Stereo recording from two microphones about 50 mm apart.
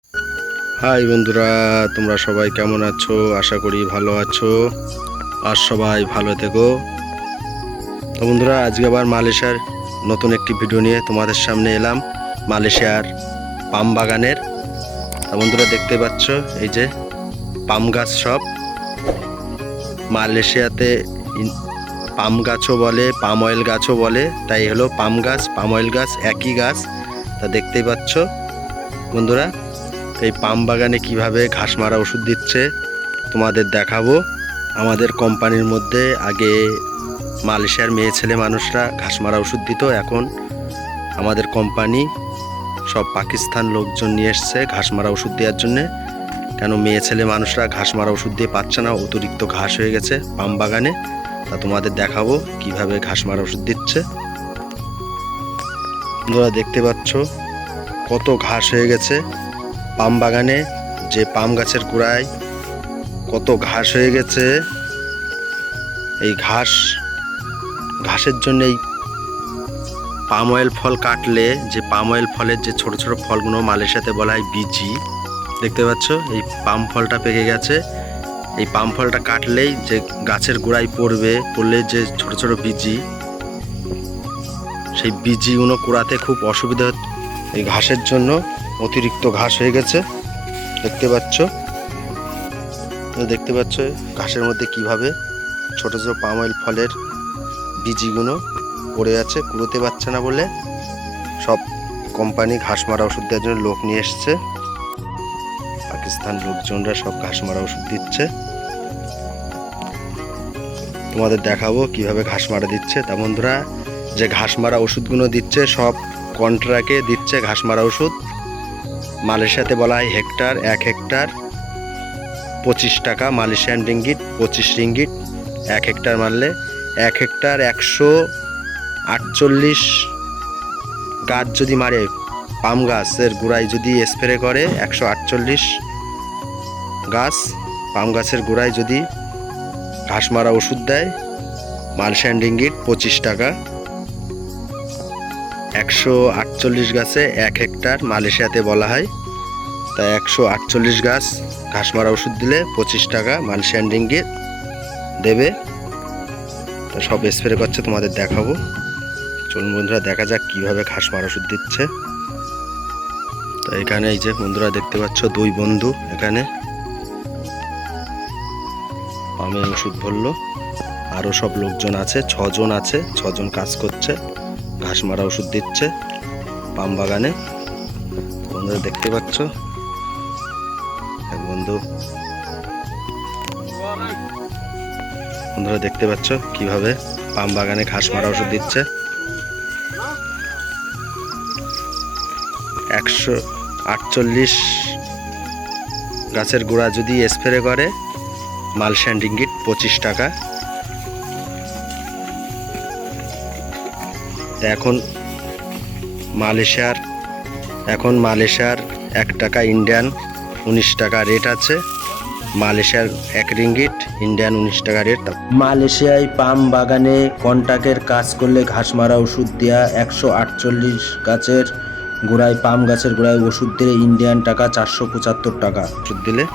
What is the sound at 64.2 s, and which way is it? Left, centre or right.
Speech, left.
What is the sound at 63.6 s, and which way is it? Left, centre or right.
Speech, centre.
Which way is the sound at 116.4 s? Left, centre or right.
Centre.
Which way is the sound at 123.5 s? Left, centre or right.
Left.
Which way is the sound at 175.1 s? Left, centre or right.
Left.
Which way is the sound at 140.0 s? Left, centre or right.
Left.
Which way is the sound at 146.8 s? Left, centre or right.
Left.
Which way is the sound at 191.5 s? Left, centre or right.
Centre.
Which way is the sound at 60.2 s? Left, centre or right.
Centre.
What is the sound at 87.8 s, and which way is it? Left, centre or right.
Speech, left.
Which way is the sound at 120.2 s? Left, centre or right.
Left.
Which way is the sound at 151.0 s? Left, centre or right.
Centre.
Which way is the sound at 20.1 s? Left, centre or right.
Centre.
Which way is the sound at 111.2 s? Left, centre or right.
Left.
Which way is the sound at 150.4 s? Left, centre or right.
Left.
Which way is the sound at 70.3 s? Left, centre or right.
Centre.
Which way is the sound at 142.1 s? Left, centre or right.
Left.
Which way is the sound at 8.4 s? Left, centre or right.
Left.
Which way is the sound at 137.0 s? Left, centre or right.
Left.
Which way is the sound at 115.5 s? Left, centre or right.
Left.